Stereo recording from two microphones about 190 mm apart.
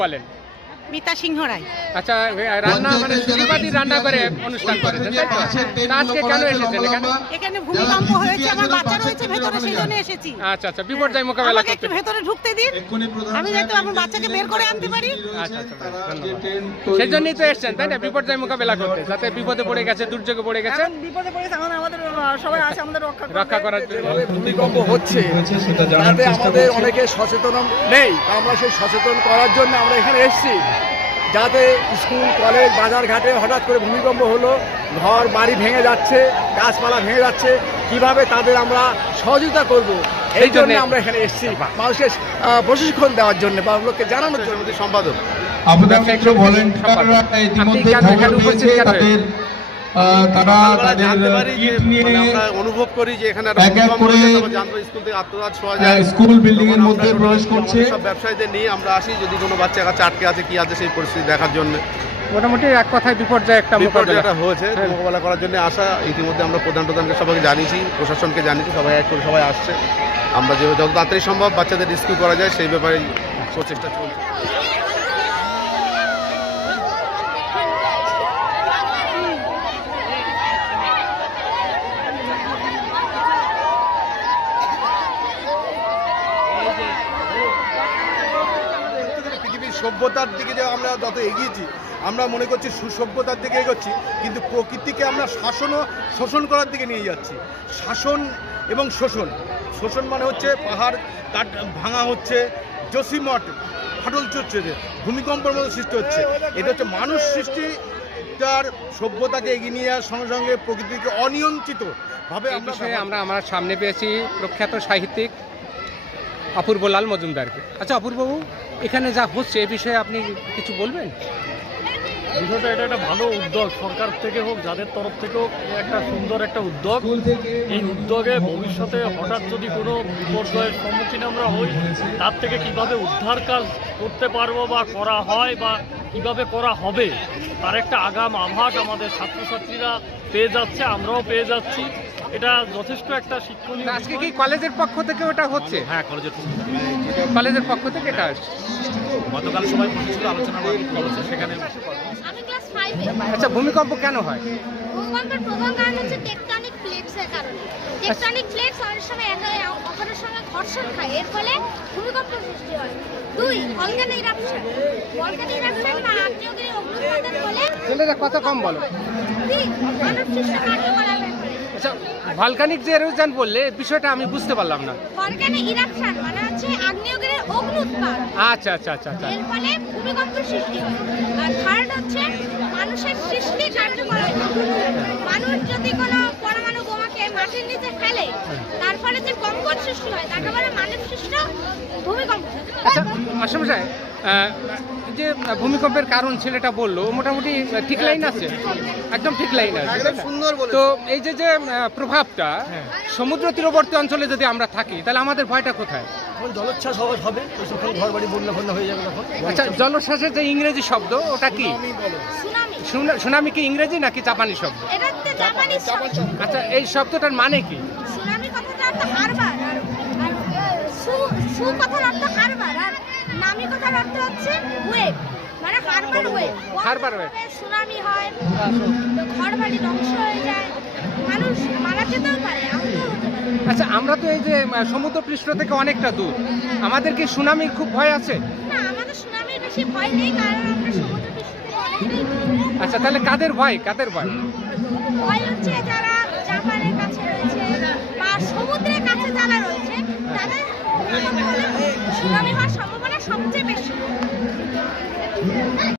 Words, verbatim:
বলেন মিতা সিংহ রায়। আচ্ছা, রান্না মানে সুচিপাতি রান্না করে অনুষ্ঠান করেন, তাই তো? আজকে কেন এসেছেন এখানে? এখানে ভূমিকম্প হয়েছে, আমার বাচ্চা রয়েছে ভেতরে, সেজন্য এসেছি। আচ্ছা আচ্ছা, বিপর্যয় মোকাবেলা করতে ভেতরে ঢুকতে দিন, আমি যাতে আমার বাচ্চাকে বের করে আনতে পারি। আচ্ছা আচ্ছা, ধন্যবাদ। সেজন্যই তো এসেছেন, তাই না? বিপর্যয় মোকাবেলা করতে, যাতে বিপদে পড়ে গেছে, দুর্যোগে পড়ে গেছে, বিপদে পড়ে গেছে, আমাদের সবাই আছে, আমাদের রক্ষা করার জন্য। ভূমিকম্প হচ্ছে তাতে আমাদের অনেকে সচেতন নেই, আমরা সেই সচেতন করার জন্য আমরা এখানে এসেছি, যাতে স্কুল কলেজ বাজার ঘাটে হঠাৎ করে ভূমিকম্প হলো, ঘর বাড়ি ভেঙে যাচ্ছে, গাছপালা ভেঙে যাচ্ছে, কিভাবে তাদের আমরা সহযোগিতা করব, এই জন্য আমরা এখানে এসেছি, মানুষকে প্রশিক্ষণ দেওয়ার জন্য বা লোককে জানানোর জন্য। সম্পাদক তারা অনুভব করি যে এখানে স্কুল বিল্ডিং এর মধ্যে প্রবেশ করছে, সব ব্যবসায়ীদের নিয়ে আমরা আসি, যদি কোনো বাচ্চা কাচ্চা আটকে আছে কি আছে সেই পরিস্থিতি দেখার জন্য। মোটামুটি এক কথায় বিপর্যয় একটা বিপর্যয়টা হয়েছে, মোকাবেলা করার জন্য আসা। ইতিমধ্যে আমরা প্রধান প্রধানকে সবাইকে জানিয়েছি, প্রশাসনকে জানিয়েছি, সবাই এক করে সবাই আসছে। আমরা যে যত তাড়াতাড়ি সম্ভব বাচ্চাদের রেস্কিউ করা যায় সেই ব্যাপারে প্রচেষ্টা চলছে। সভ্যতার দিকে যে আমরা যত এগিয়েছি, আমরা মনে করছি সুসভ্যতার দিকে এগোচ্ছি, কিন্তু প্রকৃতিকে আমরা শাসন ও শোষণ করার দিকে নিয়ে যাচ্ছি। শাসন এবং শোষণ, শোষণ মানে হচ্ছে পাহাড় কাট ভাঙা হচ্ছে, জসিমঠ ফাটল চড়ছে, ভূমিকম্পের মতো সৃষ্টি হচ্ছে। এটা হচ্ছে মানুষ সৃষ্টি, তার সভ্যতাকে এগিয়ে নিয়ে যাওয়ার সঙ্গে সঙ্গে প্রকৃতিকে অনিয়ন্ত্রিত ভাবে আমরা আমরা আমার সামনে পেয়েছি প্রখ্যাত সাহিত্যিক অপূর্বলাল মজুমদারকে। আচ্ছা অপূর্ববাবু, এখানে যা হচ্ছে এ বিষয়ে আপনি কিছু বলবেন? বিষয়টা এটা একটা ভালো উদ্যোগ, সরকার থেকে হোক যাদের তরফ থেকে হোক, একটা সুন্দর একটা উদ্যোগ। এই উদ্যোগে ভবিষ্যতে হঠাৎ যদি কোনো বিপর্যয়ের সম্মুখীন আমরা হই, তার থেকে কিভাবে উদ্ধার কাজ করতে পারবো বা করা হয় বা কিভাবে করা হবে, তার একটা আগাম আভাস আমাদের ছাত্রছাত্রীরা পেয়ে যাচ্ছে, আমরাও পেয়ে যাচ্ছি। এটা যথেষ্ট একটা শিক্ষণীয়। আজকে কি কলেজের পক্ষ থেকে ওটা হচ্ছে? হ্যাঁ, কলেজের কলেজের পক্ষ থেকে এটা আসছে। গতকাল সবাই বলেছিল, আলোচনা করেছে সেখানে। আচ্ছা, ভূমিকম্প কেন হয়? ভূমিকম্পের প্রধান কারণ হচ্ছে টেকটনিক প্লেটসের কারণে। টেকটনিক প্লেটস অনেক সময় একে অপরের সঙ্গে ঘর্ষণ খায়, এর ফলে ভূমিকম্প সৃষ্টি হয়। দুই, ভলকানো ইরাপশন। ভলকানো ইরাপশন বা আগ্নেয়গিরি অগ্নুৎপাতের ফলে। ছেলেরা কথা কম বলো। তিন, মানবসৃষ্ট কার্যকলাপের ফলে। আচ্ছা, ভলকানিক যে এরোশন বললে বিষয়টা আমি বুঝতে পারলাম না। ভলকানো ইরাপশন মানে হচ্ছে আগ্নেয়গিরির অগ্নুৎপাত। আচ্ছা আচ্ছা আচ্ছা আচ্ছা, এর ফলে ভূমিকম্প সৃষ্টি হয়। আর থার্ড হচ্ছে মানুষের সৃষ্টি কার্যকলাপ। মানুষ যদি কোনো পরমাণু বোমাকে মাটির নিচে ফেলে, তার ফলে যে কম্পন সৃষ্টি হয় তাকে বলে মানবসৃষ্ট ভূমিকম্প। আচ্ছা মাস্টারমশাই, যে ভূমিকম্পের কারণ ছেলেটা বললো, মোটামুটি ঠিক লাইন আছে, একদম ঠিক লাইন আছে, সুন্দর। তো এই যে যে প্রভাবটা সমুদ্র তীরবর্তী অঞ্চলে যদি আমরা থাকি, তাহলে আমাদের ভয়টা কোথায়? জলোচ্ছ্বাস হবে, ঘর বাড়ি বন্যা বন্যা হয়ে যাবে তখন। আচ্ছা, জলোচ্ছ্বাসের যে ইংরেজি শব্দ ওটা কি? সুনামি কি ইংরেজি নাকি জাপানি শব্দ? আচ্ছা, এই শব্দটার মানে কি? সুনামি কথাটার অর্থ হারবার, আর সু সু কথার অর্থ হারবার, আর নামি কথার অর্থ হচ্ছে ওয়েভ, মানে Harbour wave. Harbour wave tsunami হয়, তো ঘর বাড়ি ধ্বংস হয়ে যায়, মানুষ মারা যেতেও পারে, আহত হতে পারে। আচ্ছা, আমরা তো এই যে সমুদ্র পৃষ্ঠ থেকে অনেকটা দূর, আমাদের কি সুনামির খুব ভয় আছে? না, আমাদের সুনামির বেশি ভয় নেই, কারণ আমরা সমুদ্র পৃষ্ঠ থেকে অনেকটাই দূর। আচ্ছা, তাহলে কাদের ভয়? কাদের ভয়? ভয় হচ্ছে যারা জাপানের কাছে রয়েছে বা সমুদ্রের কাছে যারা রয়েছে, তাদের সুনামি হওয়ার সম্ভাবনা সবচেয়ে বেশি।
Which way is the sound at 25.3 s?
50° left (ahead or behind).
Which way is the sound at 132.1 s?
5° left (ahead or behind).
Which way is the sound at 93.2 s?
15° left (ahead or behind).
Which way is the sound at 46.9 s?
25° right (ahead or behind).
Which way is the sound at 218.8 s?
10° left (ahead or behind).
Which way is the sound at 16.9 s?
5° right (ahead or behind).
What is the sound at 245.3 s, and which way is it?
Speech, 5° left (ahead or behind).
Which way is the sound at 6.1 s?
Centre (ahead or behind).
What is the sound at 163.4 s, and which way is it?
Speech, 10° left (ahead or behind).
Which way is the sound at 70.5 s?
5° right (ahead or behind).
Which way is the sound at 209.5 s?
15° right (ahead or behind).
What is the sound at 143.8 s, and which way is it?
A man's voice, 5° right (ahead or behind).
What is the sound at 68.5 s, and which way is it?
Speech, 10° left (ahead or behind).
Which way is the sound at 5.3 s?
20° left (ahead or behind).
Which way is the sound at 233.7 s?
10° right (ahead or behind).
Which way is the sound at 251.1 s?
60° right (ahead or behind).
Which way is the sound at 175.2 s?
Centre (ahead or behind).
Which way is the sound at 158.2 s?
5° left (ahead or behind).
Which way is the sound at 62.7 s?
10° right (ahead or behind).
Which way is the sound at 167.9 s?
25° right (ahead or behind).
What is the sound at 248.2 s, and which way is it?
Speech, centre (ahead or behind).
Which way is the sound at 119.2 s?
5° right (ahead or behind).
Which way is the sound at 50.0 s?
25° right (ahead or behind).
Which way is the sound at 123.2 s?
5° left (ahead or behind).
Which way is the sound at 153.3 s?
10° right (ahead or behind).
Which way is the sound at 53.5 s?
25° right (ahead or behind).